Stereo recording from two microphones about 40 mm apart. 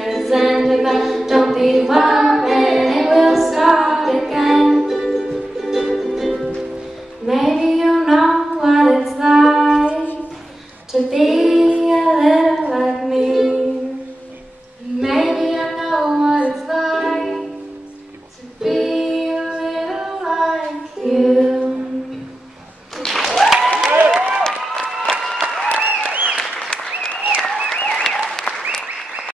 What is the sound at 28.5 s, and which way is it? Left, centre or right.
Applause, left.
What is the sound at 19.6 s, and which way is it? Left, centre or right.
Female singing, centre.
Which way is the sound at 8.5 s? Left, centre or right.
Centre.